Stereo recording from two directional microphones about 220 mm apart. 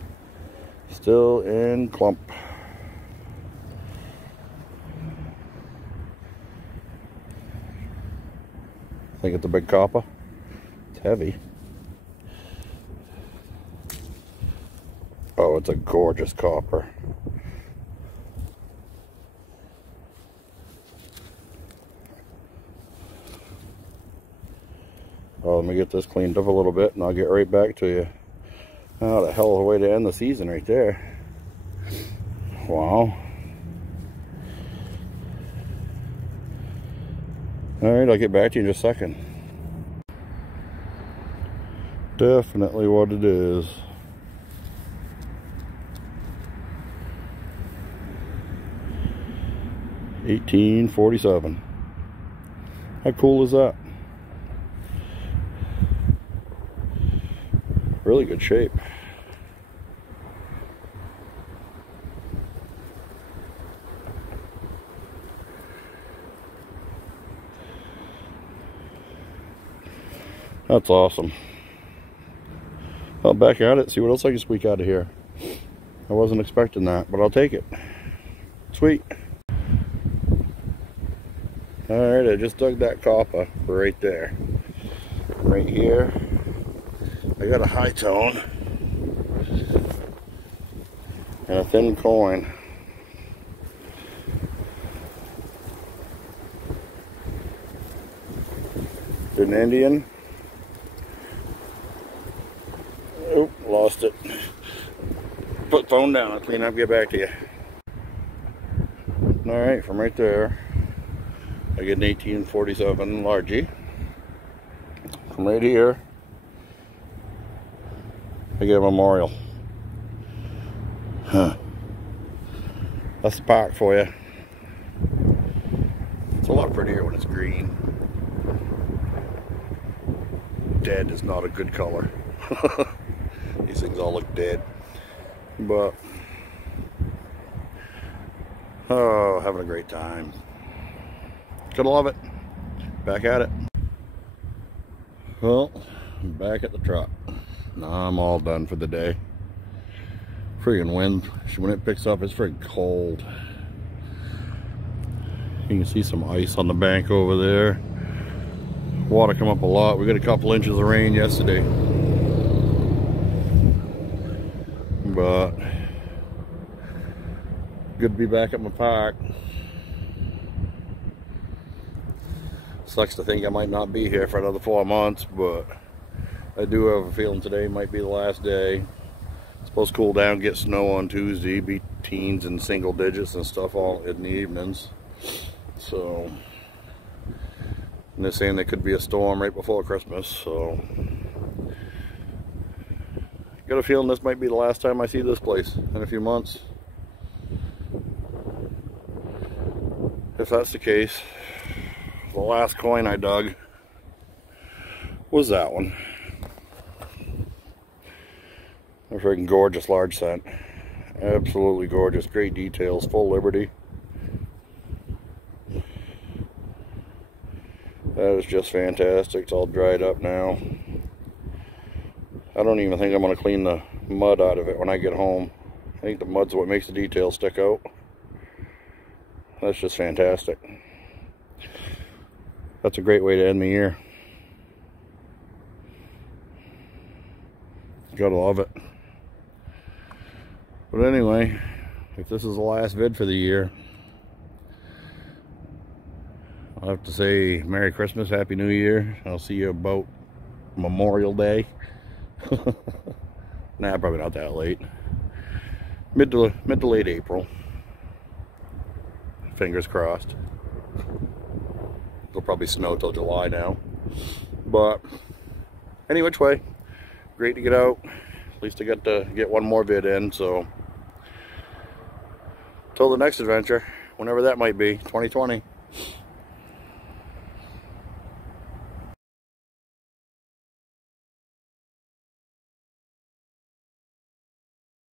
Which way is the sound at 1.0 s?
10° right (ahead or behind).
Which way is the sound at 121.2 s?
Centre (ahead or behind).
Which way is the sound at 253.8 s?
10° right (ahead or behind).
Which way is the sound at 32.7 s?
5° right (ahead or behind).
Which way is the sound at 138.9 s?
10° right (ahead or behind).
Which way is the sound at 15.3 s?
10° right (ahead or behind).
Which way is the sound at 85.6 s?
5° right (ahead or behind).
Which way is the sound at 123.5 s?
Centre (ahead or behind).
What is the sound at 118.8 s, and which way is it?
Speech, centre (ahead or behind).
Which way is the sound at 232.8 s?
5° right (ahead or behind).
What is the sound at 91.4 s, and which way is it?
Speech, 10° right (ahead or behind).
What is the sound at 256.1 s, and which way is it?
Speech, centre (ahead or behind).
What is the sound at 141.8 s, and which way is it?
Speech, 5° right (ahead or behind).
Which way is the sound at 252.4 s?
20° right (ahead or behind).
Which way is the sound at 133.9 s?
Centre (ahead or behind).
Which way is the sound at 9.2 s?
5° right (ahead or behind).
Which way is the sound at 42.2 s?
5° right (ahead or behind).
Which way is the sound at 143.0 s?
Centre (ahead or behind).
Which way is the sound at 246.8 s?
15° right (ahead or behind).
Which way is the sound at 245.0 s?
15° right (ahead or behind).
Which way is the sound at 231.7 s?
5° right (ahead or behind).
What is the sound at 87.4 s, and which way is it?
Speech, 15° right (ahead or behind).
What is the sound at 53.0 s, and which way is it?
Speech, 5° right (ahead or behind).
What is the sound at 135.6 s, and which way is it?
Speech, 10° right (ahead or behind).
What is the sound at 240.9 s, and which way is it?
Speech, centre (ahead or behind).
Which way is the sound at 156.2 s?
5° right (ahead or behind).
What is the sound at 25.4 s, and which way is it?
Speech, 5° right (ahead or behind).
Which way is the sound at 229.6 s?
5° right (ahead or behind).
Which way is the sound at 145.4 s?
20° right (ahead or behind).